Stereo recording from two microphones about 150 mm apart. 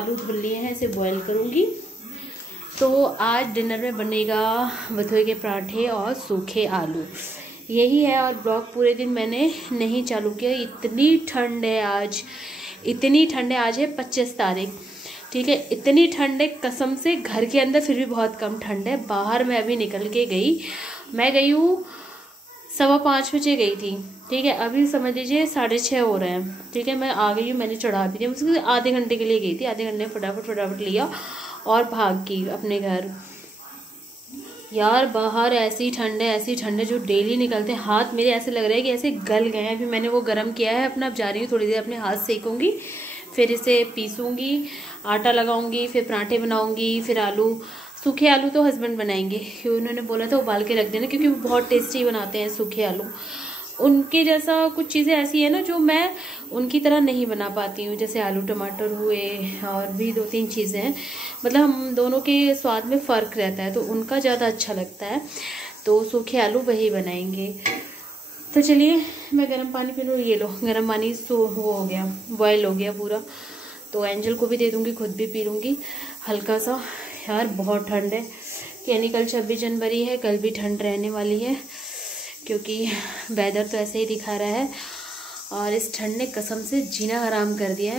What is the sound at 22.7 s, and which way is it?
A woman's voice, centre (ahead or behind).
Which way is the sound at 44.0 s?
Centre (ahead or behind).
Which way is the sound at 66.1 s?
Centre (ahead or behind).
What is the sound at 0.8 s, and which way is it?
Speech, 60° left (ahead or behind).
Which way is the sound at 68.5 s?
10° right (ahead or behind).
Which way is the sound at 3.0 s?
10° left (ahead or behind).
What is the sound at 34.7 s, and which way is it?
A woman's voice, 10° right (ahead or behind).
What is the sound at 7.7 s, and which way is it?
Speech, 15° right (ahead or behind).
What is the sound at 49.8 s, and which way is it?
A woman's voice, 15° right (ahead or behind).